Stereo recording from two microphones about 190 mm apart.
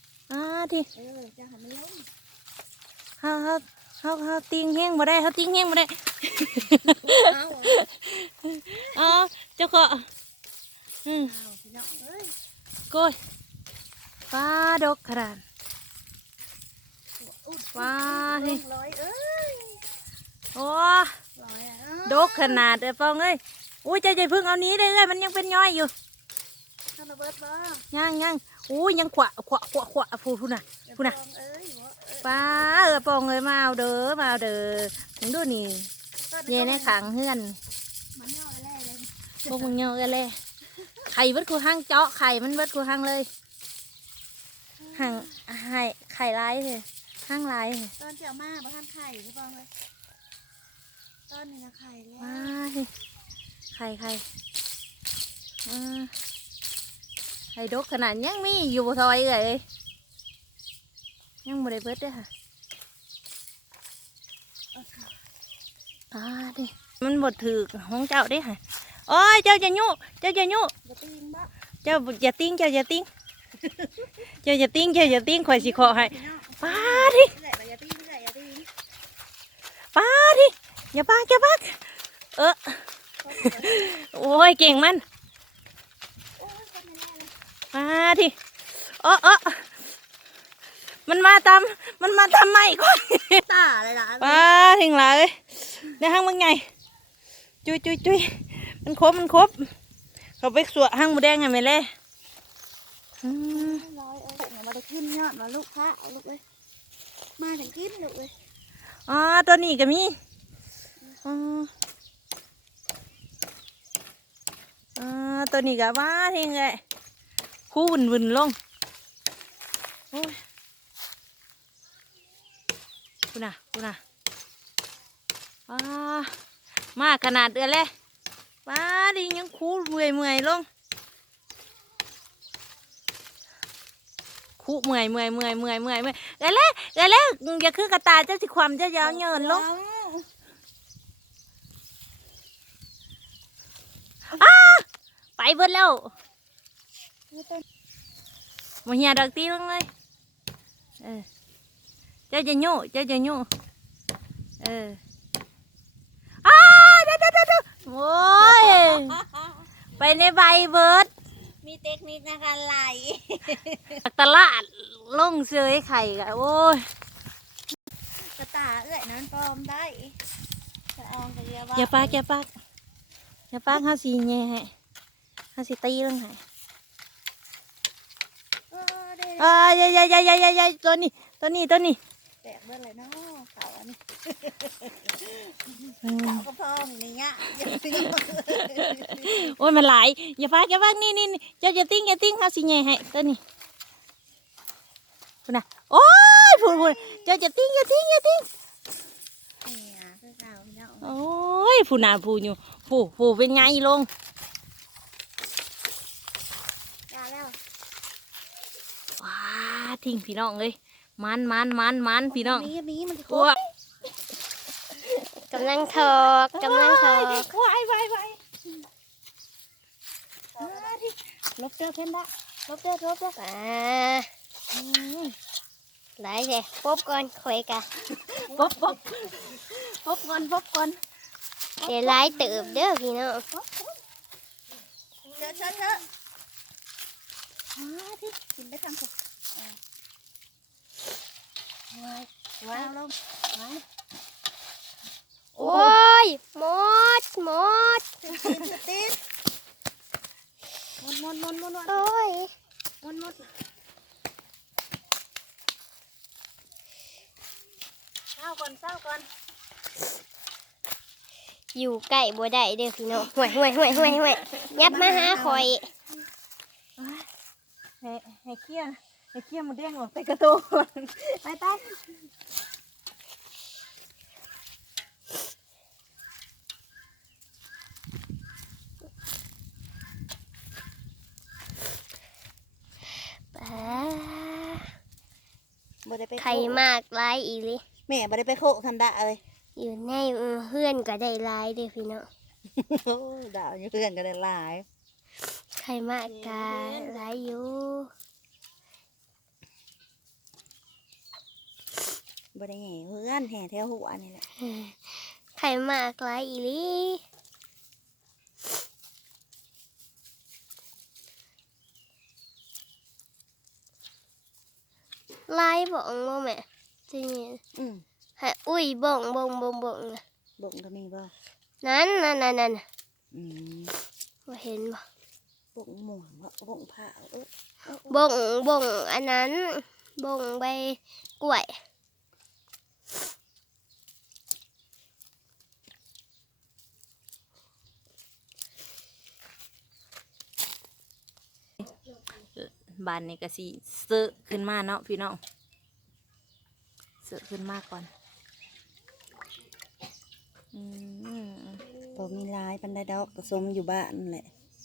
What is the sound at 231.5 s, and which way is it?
Speech, centre (ahead or behind).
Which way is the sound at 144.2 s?
10° right (ahead or behind).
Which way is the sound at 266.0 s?
15° right (ahead or behind).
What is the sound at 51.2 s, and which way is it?
Speech, 65° right (ahead or behind).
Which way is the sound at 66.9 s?
5° right (ahead or behind).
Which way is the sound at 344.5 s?
10° right (ahead or behind).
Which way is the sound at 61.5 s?
15° right (ahead or behind).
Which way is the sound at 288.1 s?
40° left (ahead or behind).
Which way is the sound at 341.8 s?
5° right (ahead or behind).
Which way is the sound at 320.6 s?
50° left (ahead or behind).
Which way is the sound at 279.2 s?
25° right (ahead or behind).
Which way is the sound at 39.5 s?
25° right (ahead or behind).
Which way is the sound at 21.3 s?
60° right (ahead or behind).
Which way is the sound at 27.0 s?
65° right (ahead or behind).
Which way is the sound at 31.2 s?
60° right (ahead or behind).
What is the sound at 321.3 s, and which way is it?
A child's voice, 5° right (ahead or behind).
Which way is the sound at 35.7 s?
Centre (ahead or behind).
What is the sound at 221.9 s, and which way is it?
Speech, 25° left (ahead or behind).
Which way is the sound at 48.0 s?
60° right (ahead or behind).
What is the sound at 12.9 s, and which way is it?
Speech, 25° right (ahead or behind).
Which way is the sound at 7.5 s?
25° right (ahead or behind).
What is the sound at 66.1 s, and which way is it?
Speech, 20° right (ahead or behind).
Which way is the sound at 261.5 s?
Centre (ahead or behind).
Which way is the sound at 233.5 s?
5° left (ahead or behind).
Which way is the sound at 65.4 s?
50° left (ahead or behind).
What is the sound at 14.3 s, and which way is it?
Speech, 15° right (ahead or behind).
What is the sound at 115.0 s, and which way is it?
Speech, 15° right (ahead or behind).